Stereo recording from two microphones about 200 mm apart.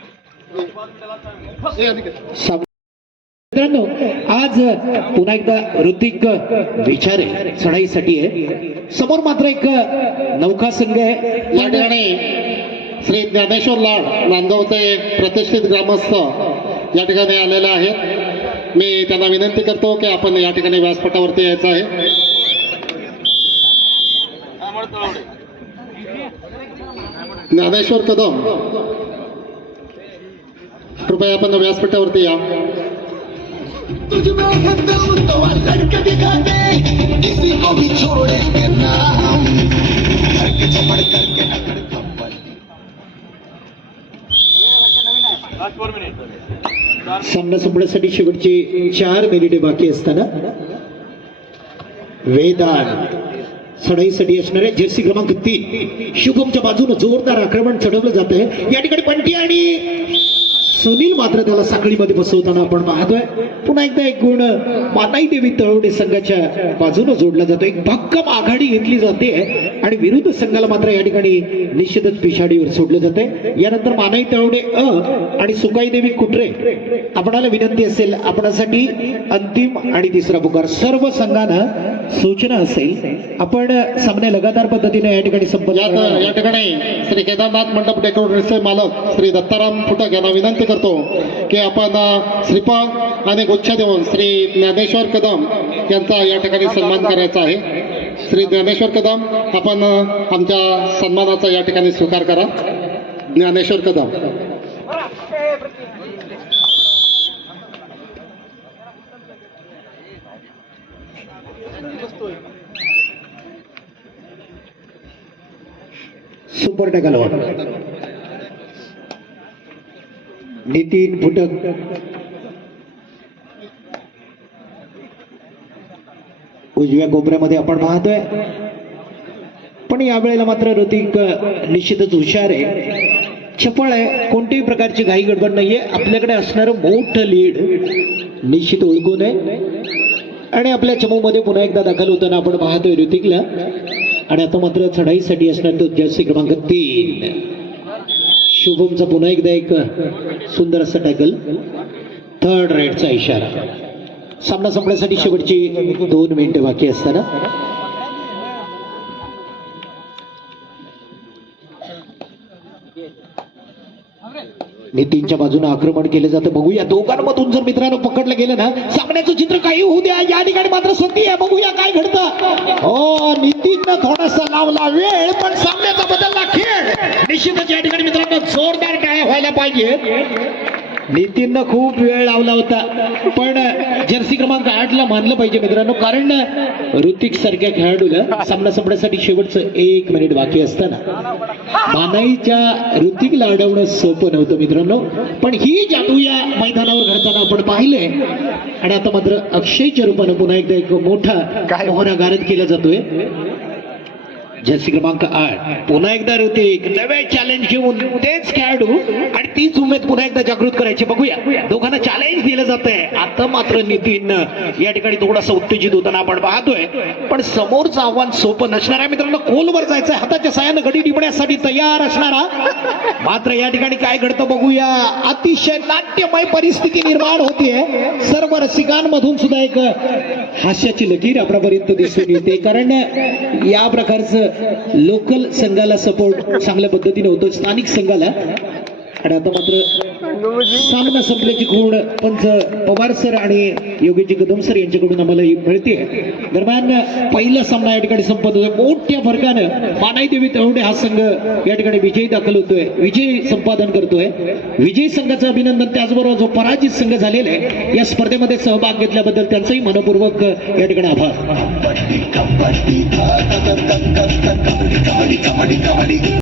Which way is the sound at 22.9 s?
70° left (ahead or behind).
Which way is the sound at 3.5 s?
30° right (ahead or behind).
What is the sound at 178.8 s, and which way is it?
A man's voice, 25° right (ahead or behind).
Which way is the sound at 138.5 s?
15° right (ahead or behind).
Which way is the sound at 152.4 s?
40° right (ahead or behind).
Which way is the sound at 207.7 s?
15° right (ahead or behind).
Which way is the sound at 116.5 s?
50° right (ahead or behind).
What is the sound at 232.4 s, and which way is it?
A man's voice, 50° right (ahead or behind).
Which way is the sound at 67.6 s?
30° right (ahead or behind).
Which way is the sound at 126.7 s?
20° right (ahead or behind).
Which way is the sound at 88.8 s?
35° right (ahead or behind).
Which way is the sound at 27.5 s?
50° right (ahead or behind).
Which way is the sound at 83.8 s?
25° right (ahead or behind).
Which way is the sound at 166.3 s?
30° right (ahead or behind).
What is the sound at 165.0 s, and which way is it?
Speech, 10° right (ahead or behind).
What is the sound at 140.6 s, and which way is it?
A man's voice, 15° right (ahead or behind).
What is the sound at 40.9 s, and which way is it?
Music, 35° right (ahead or behind).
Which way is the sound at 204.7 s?
25° right (ahead or behind).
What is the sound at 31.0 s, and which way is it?
A man's voice, 50° right (ahead or behind).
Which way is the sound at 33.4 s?
50° right (ahead or behind).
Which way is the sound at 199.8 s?
40° right (ahead or behind).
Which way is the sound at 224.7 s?
15° right (ahead or behind).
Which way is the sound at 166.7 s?
10° right (ahead or behind).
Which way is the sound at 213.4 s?
35° right (ahead or behind).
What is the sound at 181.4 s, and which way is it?
A man's voice, 25° right (ahead or behind).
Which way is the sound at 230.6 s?
45° right (ahead or behind).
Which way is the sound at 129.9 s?
20° right (ahead or behind).